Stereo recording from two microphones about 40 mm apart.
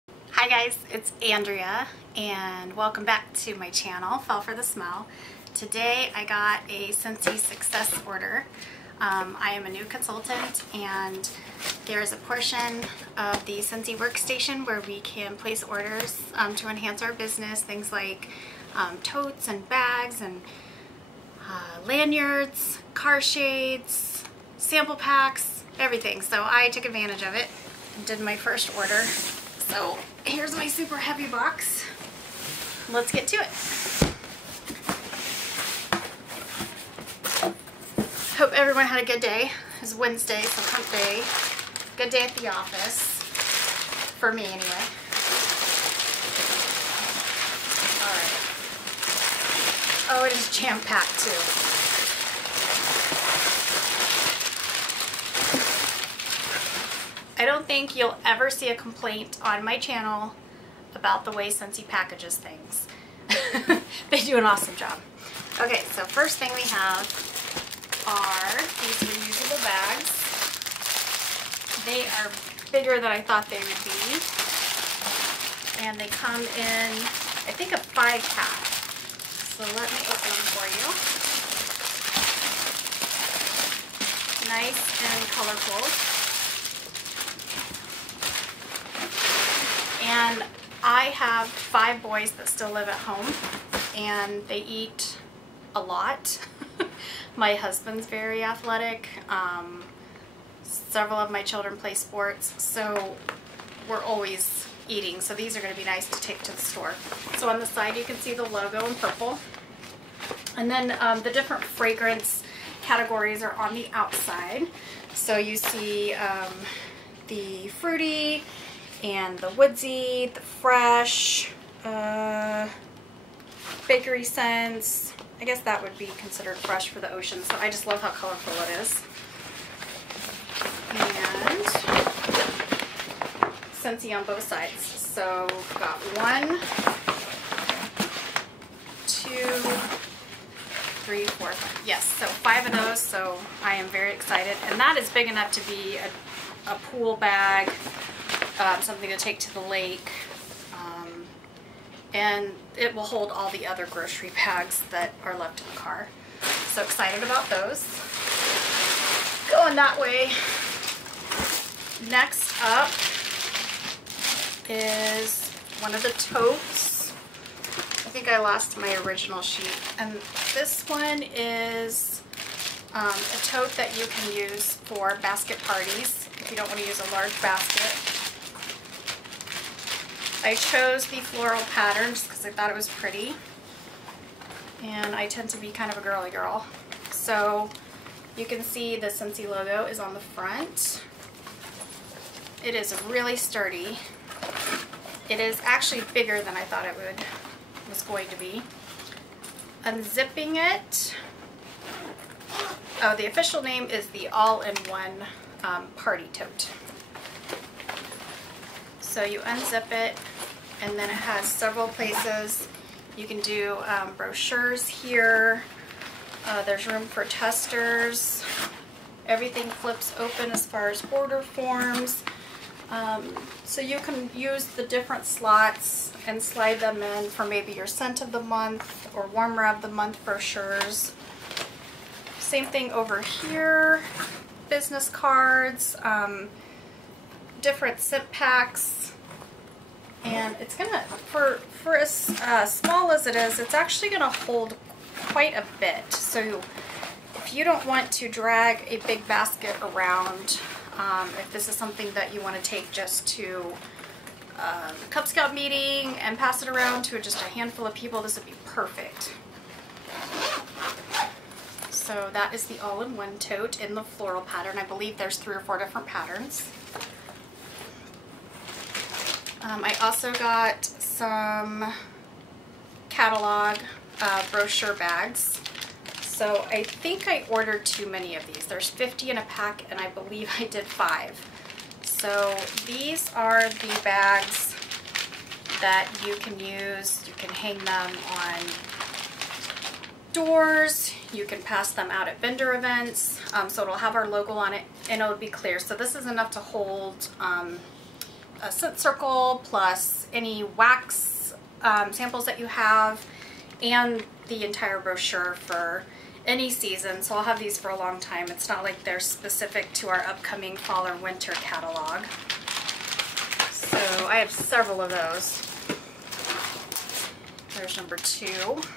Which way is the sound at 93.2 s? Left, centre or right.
Left.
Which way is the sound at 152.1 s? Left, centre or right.
Centre.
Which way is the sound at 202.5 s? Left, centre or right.
Centre.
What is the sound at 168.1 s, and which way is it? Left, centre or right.
Speech, centre.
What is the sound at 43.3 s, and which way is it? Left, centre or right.
Crumpling, left.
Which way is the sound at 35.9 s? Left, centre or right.
Left.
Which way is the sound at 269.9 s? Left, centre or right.
Centre.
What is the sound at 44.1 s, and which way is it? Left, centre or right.
Speech, centre.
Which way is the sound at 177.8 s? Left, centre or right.
Centre.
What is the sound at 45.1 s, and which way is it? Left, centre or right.
Crushing, left.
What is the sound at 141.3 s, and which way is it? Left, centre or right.
Speech, left.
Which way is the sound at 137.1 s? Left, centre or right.
Right.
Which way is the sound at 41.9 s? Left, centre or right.
Centre.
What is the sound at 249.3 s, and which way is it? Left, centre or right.
Speech, centre.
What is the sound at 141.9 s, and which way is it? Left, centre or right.
Chopping, centre.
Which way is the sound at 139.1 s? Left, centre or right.
Centre.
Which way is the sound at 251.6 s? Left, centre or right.
Centre.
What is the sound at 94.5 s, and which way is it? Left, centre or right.
A woman's voice, centre.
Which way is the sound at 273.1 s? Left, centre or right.
Centre.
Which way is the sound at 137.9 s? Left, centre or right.
Right.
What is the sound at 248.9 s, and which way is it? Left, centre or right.
A woman's voice, left.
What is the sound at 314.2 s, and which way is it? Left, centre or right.
Chopping, left.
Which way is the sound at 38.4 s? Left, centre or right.
Centre.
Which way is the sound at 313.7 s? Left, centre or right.
Left.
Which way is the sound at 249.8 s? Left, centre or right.
Centre.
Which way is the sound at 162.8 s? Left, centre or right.
Centre.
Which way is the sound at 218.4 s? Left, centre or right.
Left.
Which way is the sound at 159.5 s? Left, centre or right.
Left.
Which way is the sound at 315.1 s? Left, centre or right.
Left.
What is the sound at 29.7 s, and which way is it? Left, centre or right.
A woman's voice, centre.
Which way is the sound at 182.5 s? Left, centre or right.
Centre.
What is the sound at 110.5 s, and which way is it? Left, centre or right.
A woman's voice, centre.